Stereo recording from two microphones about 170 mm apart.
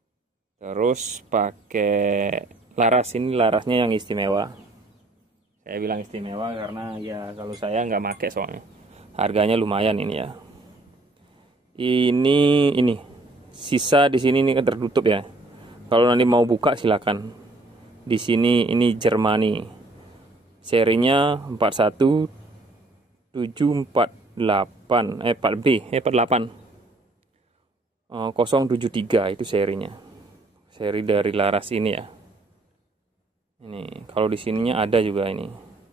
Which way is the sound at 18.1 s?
30° right (ahead or behind).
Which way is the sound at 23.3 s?
25° right (ahead or behind).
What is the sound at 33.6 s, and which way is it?
Speech, 35° right (ahead or behind).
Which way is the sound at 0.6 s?
50° right (ahead or behind).